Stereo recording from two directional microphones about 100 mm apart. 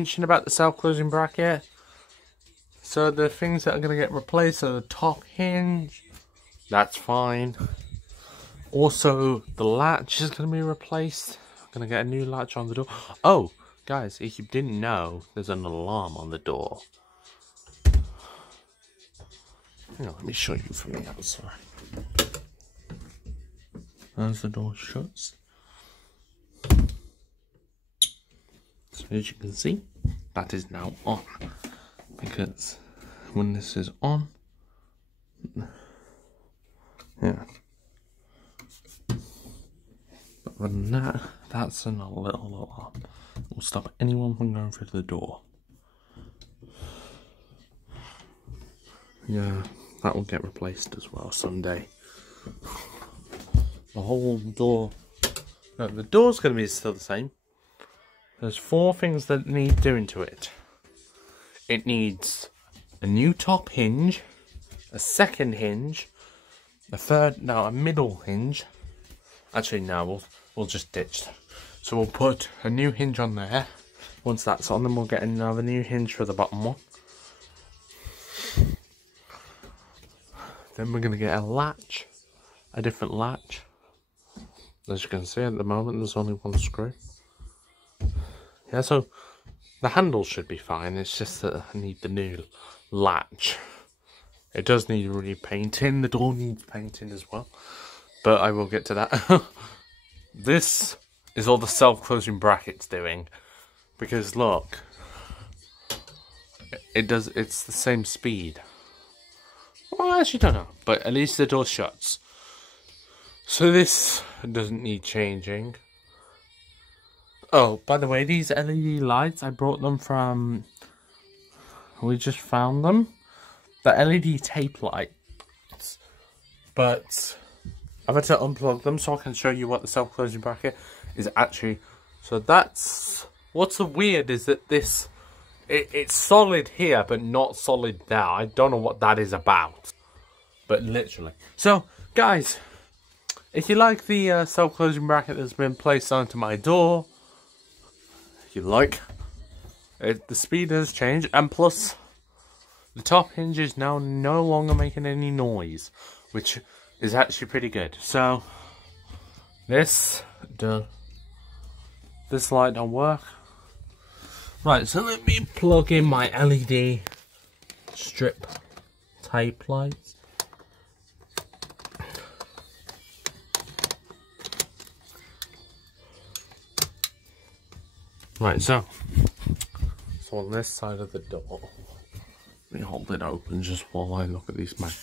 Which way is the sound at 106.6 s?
5° right (ahead or behind).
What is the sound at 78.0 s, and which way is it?
Snort, 5° right (ahead or behind).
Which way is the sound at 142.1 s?
15° left (ahead or behind).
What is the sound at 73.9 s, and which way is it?
Speech, 30° left (ahead or behind).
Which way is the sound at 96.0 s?
Centre (ahead or behind).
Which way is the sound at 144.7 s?
5° left (ahead or behind).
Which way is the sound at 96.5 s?
15° right (ahead or behind).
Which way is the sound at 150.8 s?
25° left (ahead or behind).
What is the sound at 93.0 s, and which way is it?
Speech, 5° left (ahead or behind).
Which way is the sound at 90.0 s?
Centre (ahead or behind).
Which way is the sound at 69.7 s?
20° left (ahead or behind).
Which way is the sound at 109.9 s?
5° left (ahead or behind).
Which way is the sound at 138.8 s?
10° left (ahead or behind).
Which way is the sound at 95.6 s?
15° right (ahead or behind).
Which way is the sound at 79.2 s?
5° left (ahead or behind).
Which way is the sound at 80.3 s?
10° right (ahead or behind).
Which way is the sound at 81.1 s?
15° right (ahead or behind).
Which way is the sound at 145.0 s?
15° left (ahead or behind).